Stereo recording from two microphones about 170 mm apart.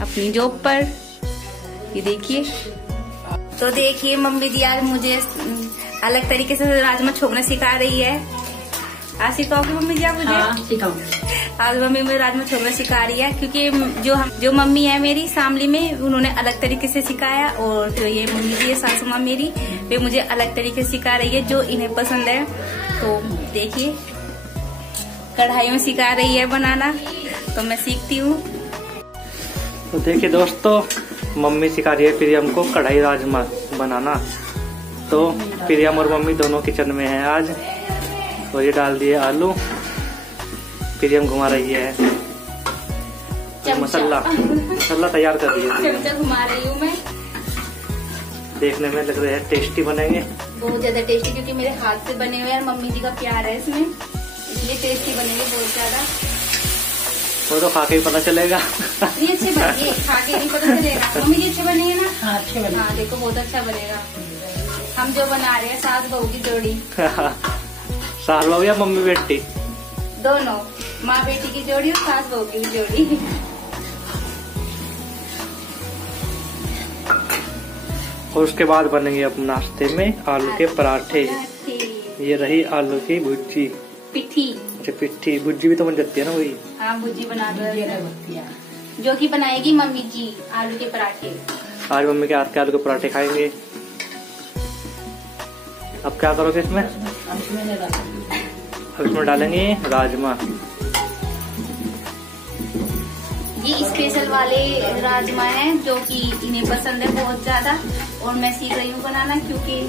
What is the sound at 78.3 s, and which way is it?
Speech, centre (ahead or behind).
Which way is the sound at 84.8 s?
5° right (ahead or behind).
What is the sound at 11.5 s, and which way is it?
A woman's voice, 15° left (ahead or behind).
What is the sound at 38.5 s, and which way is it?
Speech, centre (ahead or behind).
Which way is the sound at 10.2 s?
25° right (ahead or behind).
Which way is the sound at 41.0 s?
Centre (ahead or behind).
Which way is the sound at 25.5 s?
15° left (ahead or behind).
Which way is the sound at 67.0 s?
Centre (ahead or behind).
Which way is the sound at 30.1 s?
5° right (ahead or behind).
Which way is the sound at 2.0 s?
Centre (ahead or behind).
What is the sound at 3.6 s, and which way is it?
A woman's voice, 10° left (ahead or behind).